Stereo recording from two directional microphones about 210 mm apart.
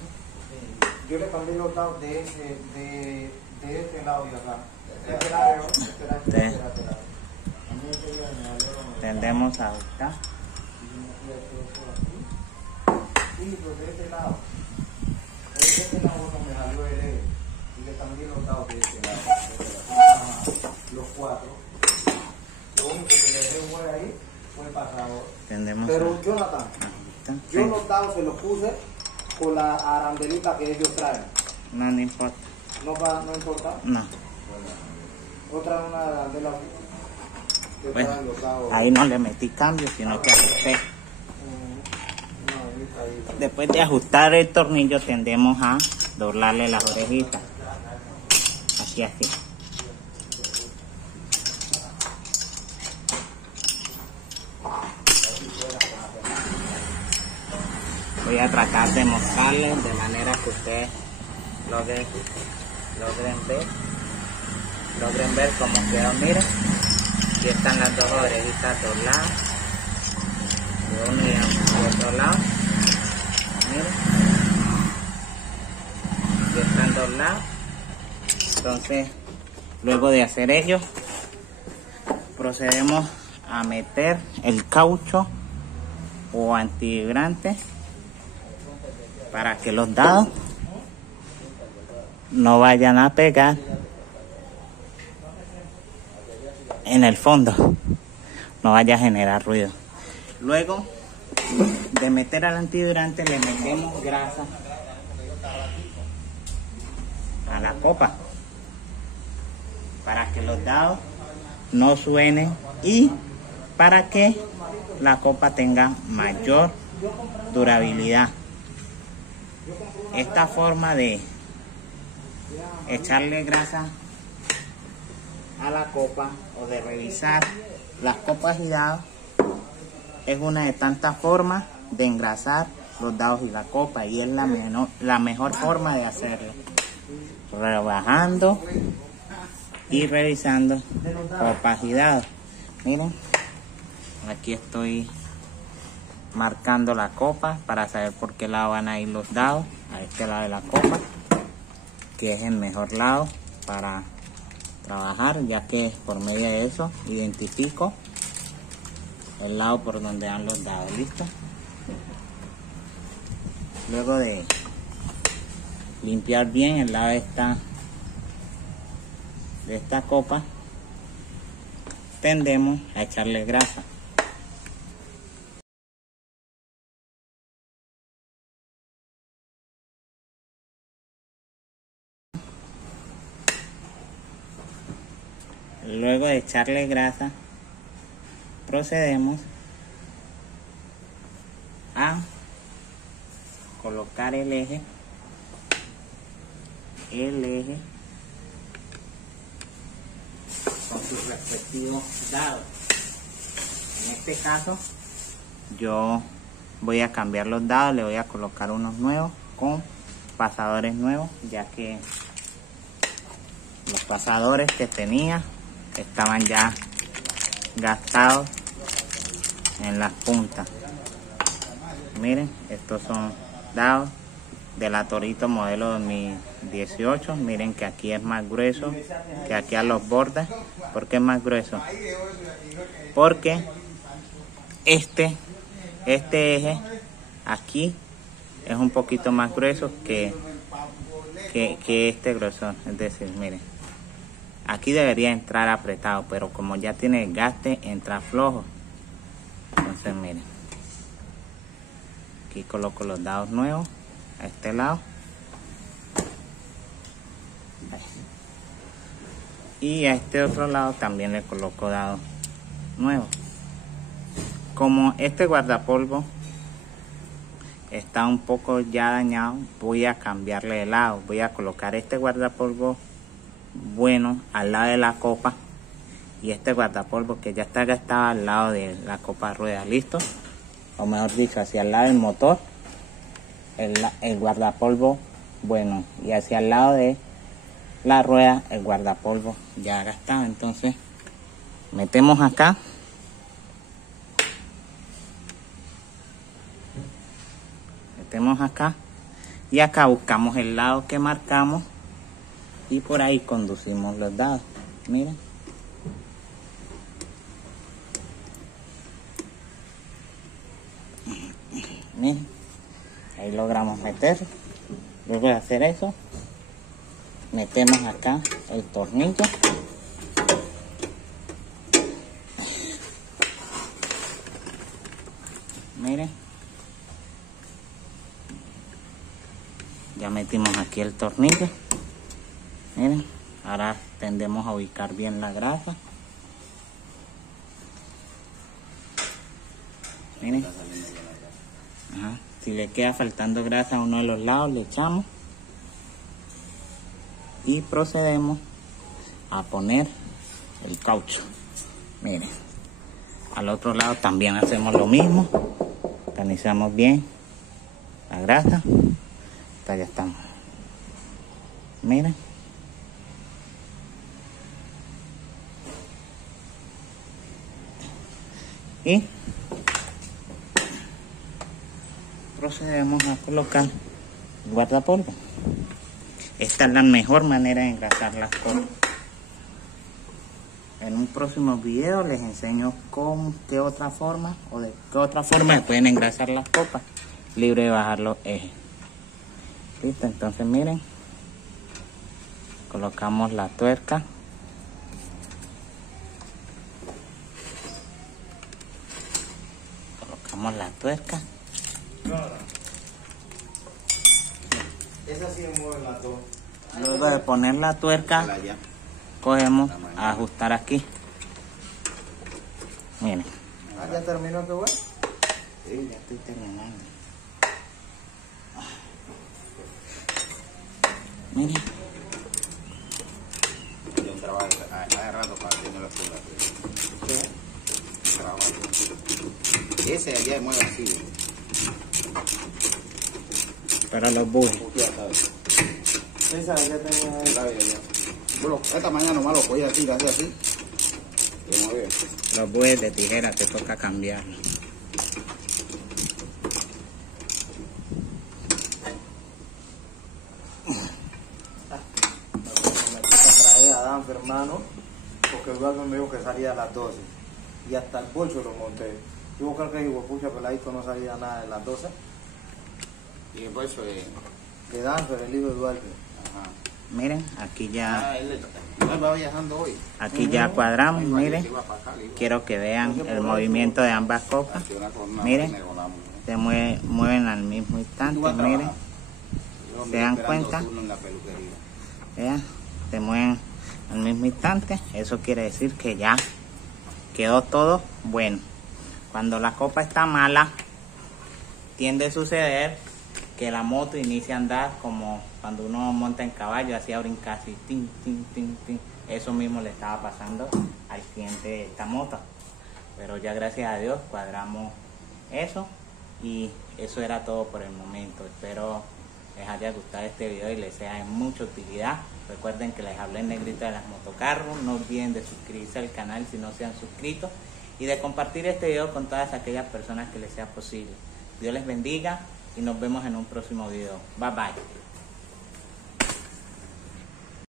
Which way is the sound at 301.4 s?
15° left (ahead or behind).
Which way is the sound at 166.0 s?
25° left (ahead or behind).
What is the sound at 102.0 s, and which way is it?
Speech, 15° left (ahead or behind).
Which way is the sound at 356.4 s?
40° right (ahead or behind).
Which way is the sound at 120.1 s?
55° left (ahead or behind).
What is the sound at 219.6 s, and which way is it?
Speech, 10° right (ahead or behind).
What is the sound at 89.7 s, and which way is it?
Speech, 15° right (ahead or behind).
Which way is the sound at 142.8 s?
20° left (ahead or behind).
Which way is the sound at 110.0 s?
60° left (ahead or behind).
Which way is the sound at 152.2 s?
15° left (ahead or behind).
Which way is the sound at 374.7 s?
30° left (ahead or behind).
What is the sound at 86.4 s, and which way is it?
Speech, 5° right (ahead or behind).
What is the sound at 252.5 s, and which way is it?
Speech, centre (ahead or behind).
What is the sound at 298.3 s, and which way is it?
Speech, 5° right (ahead or behind).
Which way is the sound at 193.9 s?
55° left (ahead or behind).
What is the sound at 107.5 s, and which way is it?
Speech, 60° left (ahead or behind).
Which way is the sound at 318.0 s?
20° left (ahead or behind).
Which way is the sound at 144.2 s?
Centre (ahead or behind).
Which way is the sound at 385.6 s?
50° left (ahead or behind).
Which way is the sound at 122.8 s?
55° left (ahead or behind).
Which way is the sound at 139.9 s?
35° left (ahead or behind).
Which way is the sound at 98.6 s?
35° right (ahead or behind).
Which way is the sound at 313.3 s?
15° left (ahead or behind).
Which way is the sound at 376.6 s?
55° left (ahead or behind).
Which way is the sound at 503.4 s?
5° right (ahead or behind).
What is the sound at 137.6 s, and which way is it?
Speech, 10° left (ahead or behind).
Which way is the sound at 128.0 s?
20° left (ahead or behind).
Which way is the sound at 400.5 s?
5° left (ahead or behind).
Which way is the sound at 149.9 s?
10° left (ahead or behind).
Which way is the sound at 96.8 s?
35° right (ahead or behind).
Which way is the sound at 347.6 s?
15° left (ahead or behind).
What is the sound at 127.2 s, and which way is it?
Speech, 55° left (ahead or behind).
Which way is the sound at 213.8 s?
25° left (ahead or behind).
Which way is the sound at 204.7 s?
60° left (ahead or behind).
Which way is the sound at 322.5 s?
25° left (ahead or behind).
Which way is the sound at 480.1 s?
Centre (ahead or behind).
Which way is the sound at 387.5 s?
5° left (ahead or behind).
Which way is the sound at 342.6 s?
30° left (ahead or behind).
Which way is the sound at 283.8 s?
15° left (ahead or behind).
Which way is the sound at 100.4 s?
Centre (ahead or behind).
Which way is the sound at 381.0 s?
15° left (ahead or behind).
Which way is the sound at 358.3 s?
45° right (ahead or behind).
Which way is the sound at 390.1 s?
15° left (ahead or behind).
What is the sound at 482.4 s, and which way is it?
Speech, centre (ahead or behind).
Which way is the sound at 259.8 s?
5° right (ahead or behind).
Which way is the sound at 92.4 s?
35° right (ahead or behind).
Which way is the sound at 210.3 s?
10° left (ahead or behind).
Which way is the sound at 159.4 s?
20° left (ahead or behind).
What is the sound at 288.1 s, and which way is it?
Speech, 10° left (ahead or behind).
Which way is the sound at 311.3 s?
30° left (ahead or behind).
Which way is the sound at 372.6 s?
55° left (ahead or behind).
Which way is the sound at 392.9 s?
5° left (ahead or behind).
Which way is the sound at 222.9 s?
5° right (ahead or behind).